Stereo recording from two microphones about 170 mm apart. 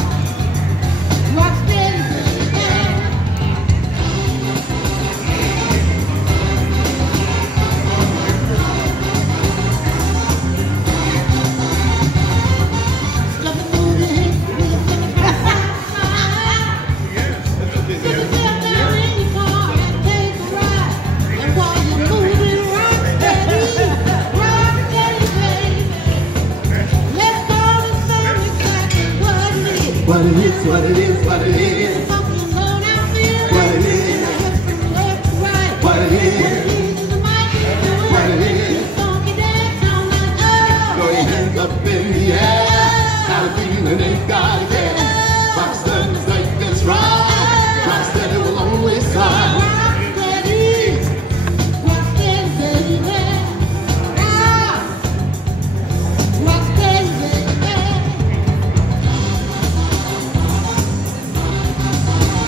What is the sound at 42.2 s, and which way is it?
Music, 30° right (ahead or behind).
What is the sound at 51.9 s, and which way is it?
Music, 30° right (ahead or behind).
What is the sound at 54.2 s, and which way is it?
Music, 25° right (ahead or behind).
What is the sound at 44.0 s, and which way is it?
Music, 30° right (ahead or behind).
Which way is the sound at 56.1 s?
30° right (ahead or behind).